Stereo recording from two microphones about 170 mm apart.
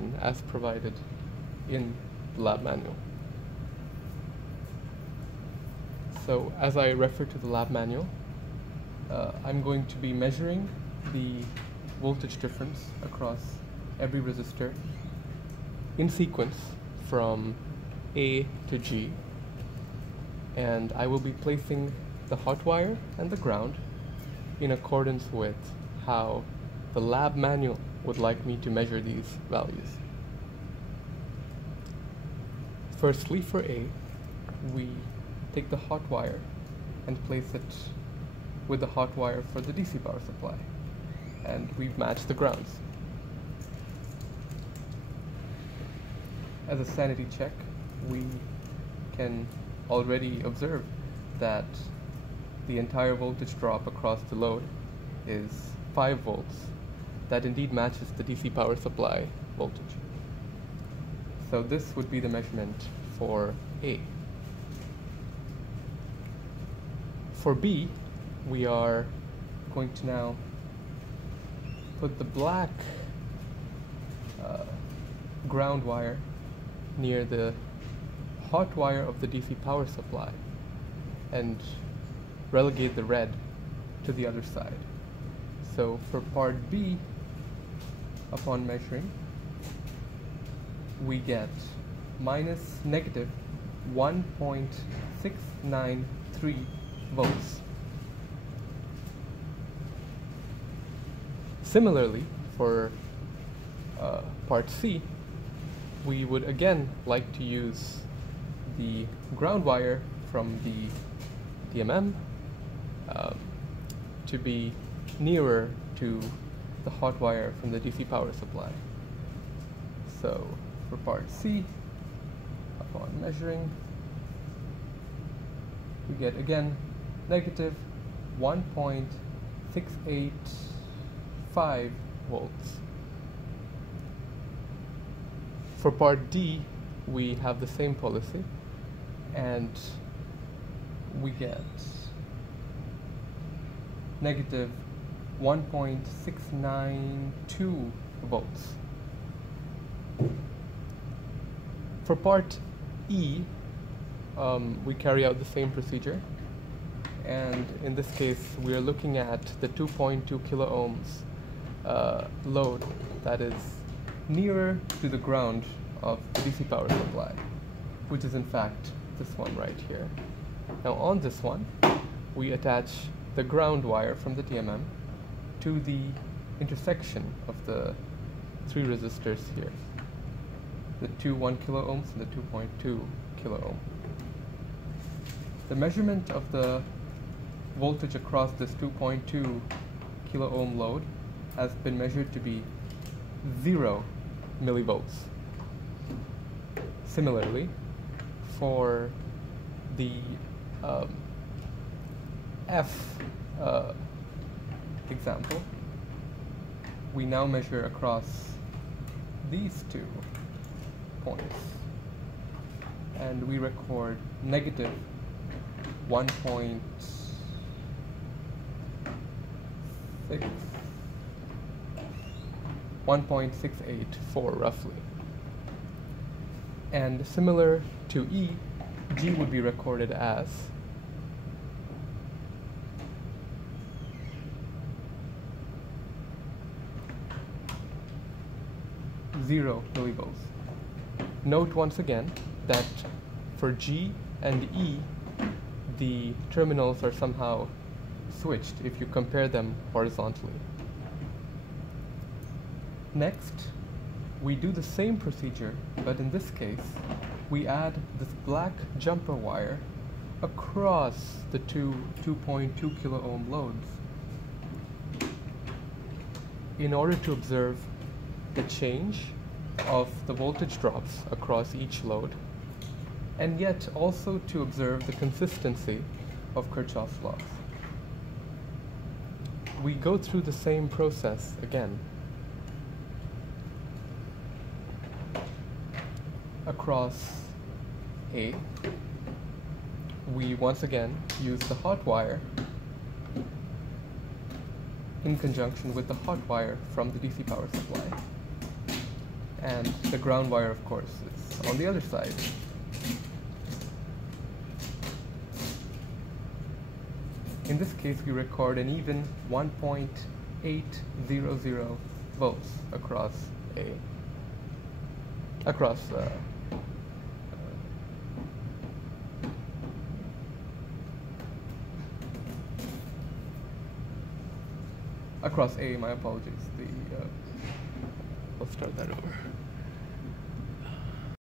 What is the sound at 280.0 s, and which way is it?
Speech, 25° right (ahead or behind).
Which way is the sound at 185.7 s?
20° right (ahead or behind).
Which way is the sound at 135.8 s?
30° right (ahead or behind).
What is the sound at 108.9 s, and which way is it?
Speech, 25° right (ahead or behind).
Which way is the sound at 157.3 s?
20° right (ahead or behind).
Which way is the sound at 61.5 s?
20° right (ahead or behind).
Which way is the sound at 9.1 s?
30° right (ahead or behind).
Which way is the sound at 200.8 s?
25° right (ahead or behind).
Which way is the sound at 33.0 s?
30° right (ahead or behind).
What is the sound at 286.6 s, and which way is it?
Speech, 30° right (ahead or behind).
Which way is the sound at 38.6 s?
25° right (ahead or behind).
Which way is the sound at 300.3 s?
20° right (ahead or behind).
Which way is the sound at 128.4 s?
20° right (ahead or behind).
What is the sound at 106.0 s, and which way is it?
Speech, 30° right (ahead or behind).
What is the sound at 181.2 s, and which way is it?
A man's voice, 20° right (ahead or behind).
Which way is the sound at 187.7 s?
20° right (ahead or behind).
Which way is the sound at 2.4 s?
30° right (ahead or behind).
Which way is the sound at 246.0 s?
25° right (ahead or behind).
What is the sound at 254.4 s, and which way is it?
Speech, 25° right (ahead or behind).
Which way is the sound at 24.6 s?
30° right (ahead or behind).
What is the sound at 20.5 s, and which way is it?
Speech, 25° right (ahead or behind).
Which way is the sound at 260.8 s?
25° right (ahead or behind).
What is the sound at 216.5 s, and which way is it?
Speech, 55° left (ahead or behind).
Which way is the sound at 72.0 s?
30° right (ahead or behind).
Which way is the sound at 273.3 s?
20° right (ahead or behind).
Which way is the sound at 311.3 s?
15° right (ahead or behind).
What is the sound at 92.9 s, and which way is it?
Speech, 20° right (ahead or behind).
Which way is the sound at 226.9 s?
25° right (ahead or behind).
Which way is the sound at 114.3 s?
30° right (ahead or behind).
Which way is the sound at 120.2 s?
25° right (ahead or behind).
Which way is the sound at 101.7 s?
25° right (ahead or behind).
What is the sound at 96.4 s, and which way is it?
Speech, 25° right (ahead or behind).